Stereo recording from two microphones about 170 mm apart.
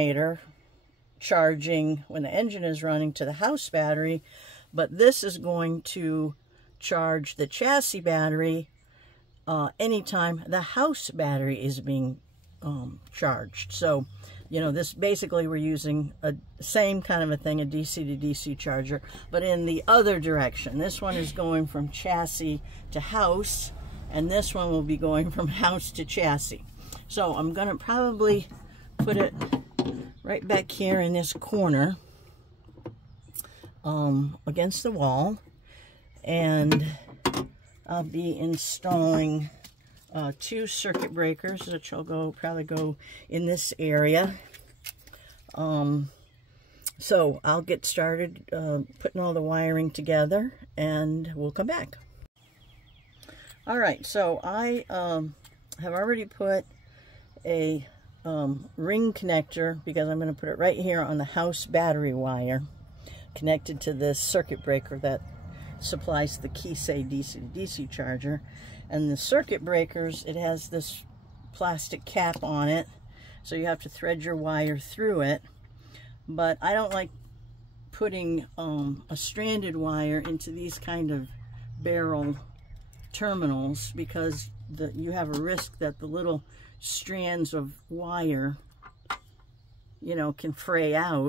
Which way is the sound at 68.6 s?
25° right (ahead or behind).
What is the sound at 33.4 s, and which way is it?
Speech, 45° right (ahead or behind).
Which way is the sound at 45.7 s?
50° right (ahead or behind).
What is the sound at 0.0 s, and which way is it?
Speech, 30° right (ahead or behind).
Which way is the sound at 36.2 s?
50° right (ahead or behind).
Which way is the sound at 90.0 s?
25° right (ahead or behind).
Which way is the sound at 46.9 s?
55° right (ahead or behind).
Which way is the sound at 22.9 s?
45° right (ahead or behind).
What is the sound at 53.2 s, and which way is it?
Speech, 20° right (ahead or behind).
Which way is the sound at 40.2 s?
45° right (ahead or behind).